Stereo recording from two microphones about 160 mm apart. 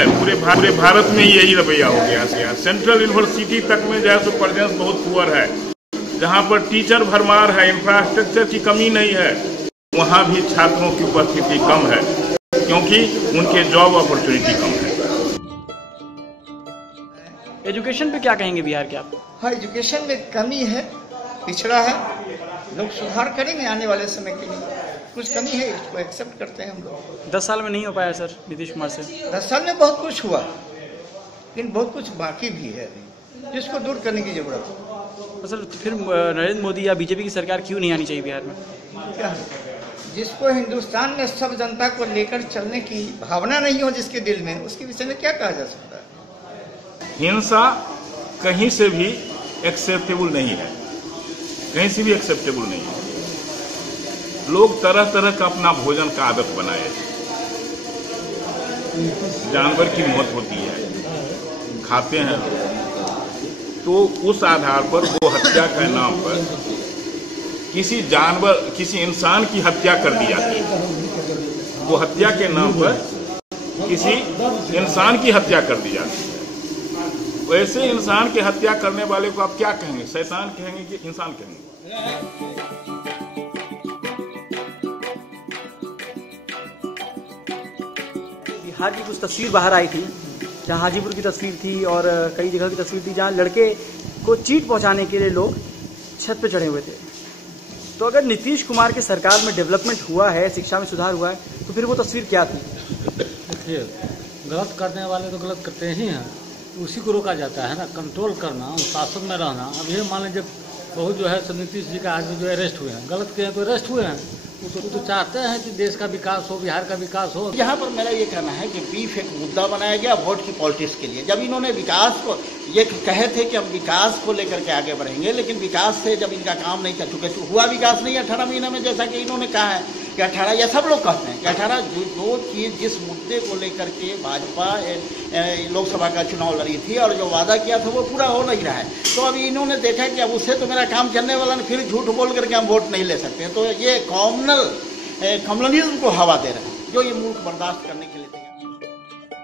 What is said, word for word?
पूरे पूरे भारत में यही रवैया हो गया है। सेंट्रल यूनिवर्सिटी तक में जो है सो प्रेजेंस बहुत पुअर है। जहाँ पर टीचर भरमार है, इंफ्रास्ट्रक्चर की कमी नहीं है, वहाँ भी छात्रों की उपस्थिति कम है क्योंकि उनके जॉब अपॉर्चुनिटी कम है। एजुकेशन पे क्या कहेंगे बिहार के आप? हाँ, एजुकेशन में कमी है, पिछड़ा है, लोग सुधार करेंगे आने वाले समय के लिए। कुछ कमी है, इसको एक्सेप्ट करते हैं हम लोग। दस साल में नहीं हो पाया सर नीतीश कुमार से? दस साल में बहुत कुछ हुआ, लेकिन बहुत कुछ बाकी भी है जिसको दूर करने की जरूरत है। सर फिर नरेंद्र मोदी या बीजेपी की सरकार क्यों नहीं आनी चाहिए बिहार में? क्या है, जिसको हिंदुस्तान में सब जनता को लेकर चलने की भावना नहीं हो जिसके दिल में, उसके विषय में क्या कहा जा सकता है? हिंसा कहीं से भी एक्सेप्टेबल नहीं है, कहीं से भी एक्सेप्टेबल नहीं है। लोग तरह तरह का अपना भोजन का आदत बनाए, जानवर की मौत होती है, खाते हैं, तो उस आधार पर वो हत्या के नाम पर किसी जानवर किसी इंसान की हत्या कर दी जाती है। वो हत्या के नाम पर किसी इंसान की हत्या कर दी जाती है। वैसे इंसान की हत्या करने वाले को आप क्या कहेंगे? शैतान कहेंगे कि इंसान कहेंगे? बिहार की कुछ तस्वीर बाहर आई थी, जहाँ हाजीपुर की तस्वीर थी और कई जगह की तस्वीर थी जहाँ लड़के को चीट पहुँचाने के लिए लोग छत पे चढ़े हुए थे। तो अगर नीतीश कुमार के सरकार में डेवलपमेंट हुआ है, शिक्षा में सुधार हुआ है, तो फिर वो तस्वीर क्या थी? देखिए, गलत करने वाले तो गलत करते ही हैं, तो उसी को रोका जाता है ना, कंट्रोल करना, अनुशासन में रहना। अब ये मान लीजिए बहुत जो है सब नीतीश जी का आदमी जो अरेस्ट हुए हैं, गलत किए तो अरेस्ट हुए हैं, तो, तो चाहते हैं कि देश का विकास हो, बिहार का विकास हो। यहाँ पर मेरा ये कहना है कि बीफ एक मुद्दा बनाया गया वोट की पॉलिटिक्स के लिए। जब इन्होंने विकास को ये कहे थे कि हम विकास को लेकर के आगे बढ़ेंगे, लेकिन विकास से जब इनका काम नहीं था, चुके तो हुआ विकास नहीं अठारह महीने में, जैसा कि इन्होंने कहा है कि अठारह, या सब लोग कहते हैं कि अठारह जो जो चीज़ जिस मुद्दे को लेकर के भाजपा लोकसभा का चुनाव लड़ी थी और जो वादा किया था वो पूरा हो नहीं रहा है। तो अभी इन्होंने देखा कि अब उससे तो मेरा काम चलने वाला नहीं, फिर झूठ बोल करके हम वोट नहीं ले सकते। तो ये कॉमनल कम्युनलिज्म को हवा दे रहे हैं, जो ये मुल्क बर्दाश्त करने के लिए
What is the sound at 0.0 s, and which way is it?
A man's voice, centre (ahead or behind).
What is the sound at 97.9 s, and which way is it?
Speech, 15° left (ahead or behind).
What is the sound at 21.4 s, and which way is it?
A man's voice, centre (ahead or behind).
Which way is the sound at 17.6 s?
10° left (ahead or behind).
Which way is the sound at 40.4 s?
10° right (ahead or behind).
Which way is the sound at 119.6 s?
5° right (ahead or behind).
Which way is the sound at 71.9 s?
10° right (ahead or behind).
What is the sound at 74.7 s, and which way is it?
A man's voice, centre (ahead or behind).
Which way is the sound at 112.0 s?
5° right (ahead or behind).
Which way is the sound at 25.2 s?
Centre (ahead or behind).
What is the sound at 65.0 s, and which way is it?
Speech, 25° left (ahead or behind).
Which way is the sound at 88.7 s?
15° left (ahead or behind).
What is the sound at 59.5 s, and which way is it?
A man's voice, 15° right (ahead or behind).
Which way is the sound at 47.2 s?
10° right (ahead or behind).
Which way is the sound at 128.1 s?
10° right (ahead or behind).